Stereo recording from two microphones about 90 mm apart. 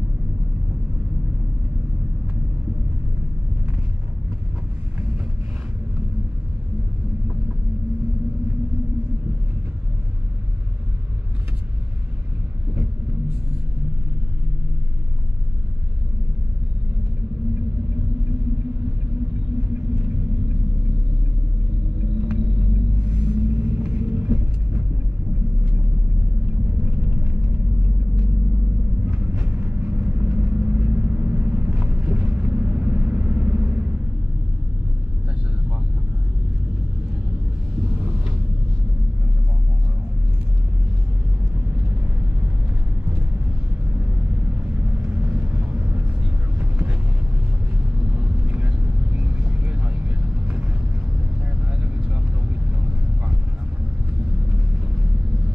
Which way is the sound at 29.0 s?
20° right (ahead or behind).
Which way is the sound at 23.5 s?
20° right (ahead or behind).